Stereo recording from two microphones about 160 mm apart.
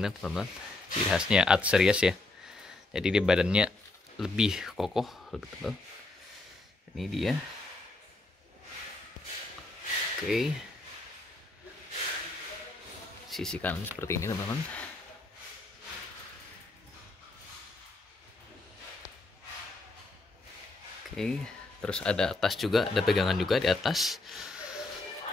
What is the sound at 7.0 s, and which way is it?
Speech, centre (ahead or behind).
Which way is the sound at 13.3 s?
5° left (ahead or behind).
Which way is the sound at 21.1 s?
5° left (ahead or behind).